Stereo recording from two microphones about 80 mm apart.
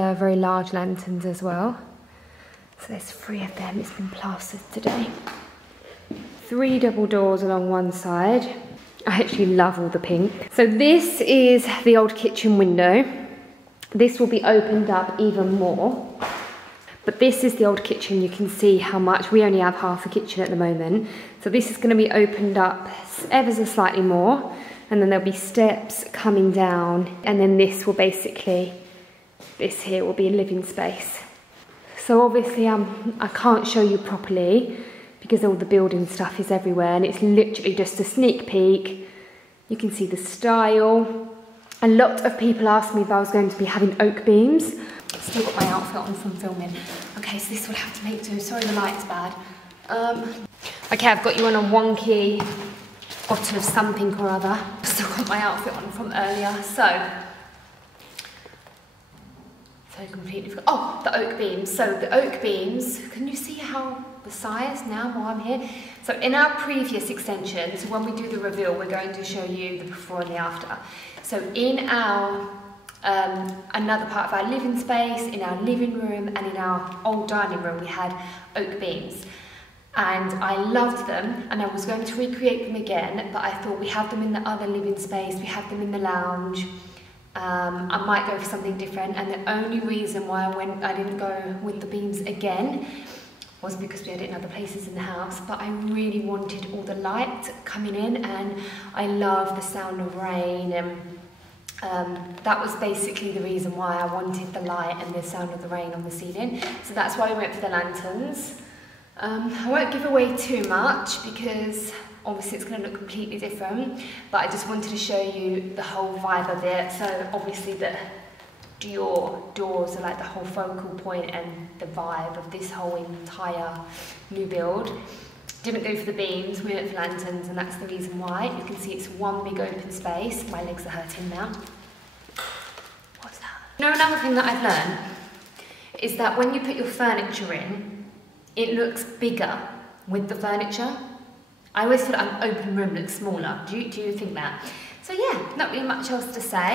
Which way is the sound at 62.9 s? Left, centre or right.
Centre.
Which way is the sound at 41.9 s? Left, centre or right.
Centre.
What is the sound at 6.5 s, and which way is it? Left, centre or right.
A woman's voice, centre.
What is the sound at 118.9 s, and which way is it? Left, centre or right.
A woman's voice, centre.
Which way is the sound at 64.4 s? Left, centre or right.
Centre.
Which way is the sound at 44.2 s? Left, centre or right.
Centre.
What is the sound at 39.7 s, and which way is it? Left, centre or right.
A woman's voice, centre.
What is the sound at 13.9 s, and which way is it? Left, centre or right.
A woman's voice, centre.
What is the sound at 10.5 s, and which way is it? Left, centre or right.
A woman's voice, centre.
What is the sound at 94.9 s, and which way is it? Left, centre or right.
A woman's voice, centre.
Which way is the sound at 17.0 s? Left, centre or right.
Centre.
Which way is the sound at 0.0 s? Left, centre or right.
Centre.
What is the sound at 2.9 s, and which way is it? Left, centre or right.
A woman's voice, centre.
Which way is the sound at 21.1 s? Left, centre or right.
Centre.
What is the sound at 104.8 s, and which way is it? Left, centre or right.
A woman's voice, centre.